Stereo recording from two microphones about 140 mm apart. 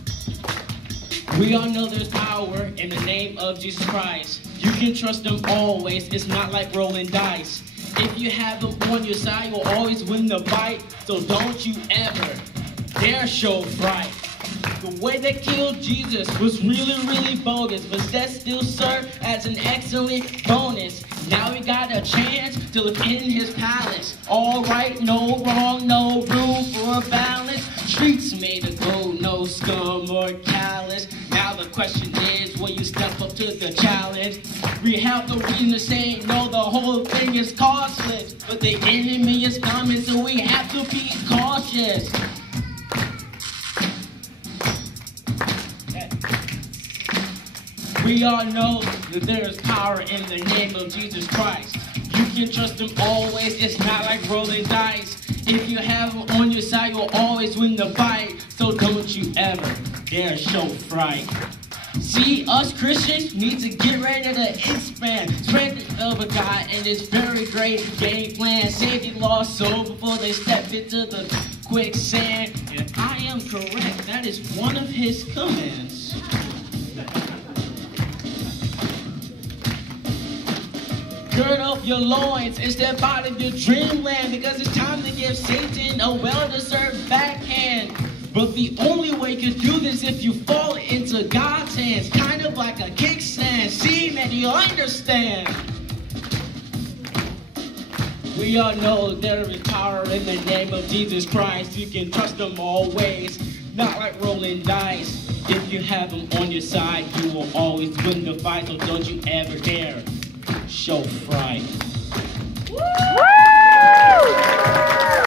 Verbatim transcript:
We all know there's power in the name of Jesus Christ. You can trust him always, it's not like rolling dice. If you have him on your side, you'll always win the fight. So don't you ever dare show fright. The way they killed Jesus was really, really bogus, but that still served as an excellent bonus. Now we got a chance to live in his palace. All right, no wrong, no room for a balance. Streets made of gold, no scum or callous. Now the question is, will you step up to the challenge? We have no reason to say no, the whole thing is costless. But the enemy is coming, so we have to be cautious. We all know that there is power in the name of Jesus Christ. You can trust him always, it's not like rolling dice. If you have him on your side, you'll always win the fight. So don't you ever dare show fright. See, us Christians need to get ready to expand, spread the love of God and this very great game plan. Save your lost soul before they step into the quicksand. If I am correct, that is one of his commands. Gird up your loins and step out of your dreamland, because it's time to give Satan a well-deserved backhand. But the only way you can do this if you fall into God's hands, kind of like a kickstand. See, man, you understand? We all know there is power in the name of Jesus Christ. You can trust him always, not like rolling dice. If you have him on your side, you will always win the fight. So don't you ever dare show fright. Woo!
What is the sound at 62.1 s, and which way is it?
Music, 30° right (ahead or behind).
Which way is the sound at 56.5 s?
30° right (ahead or behind).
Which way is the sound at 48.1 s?
30° right (ahead or behind).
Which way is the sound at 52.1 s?
30° right (ahead or behind).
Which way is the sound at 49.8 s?
30° right (ahead or behind).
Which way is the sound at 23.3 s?
30° right (ahead or behind).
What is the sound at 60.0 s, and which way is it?
Music, 30° right (ahead or behind).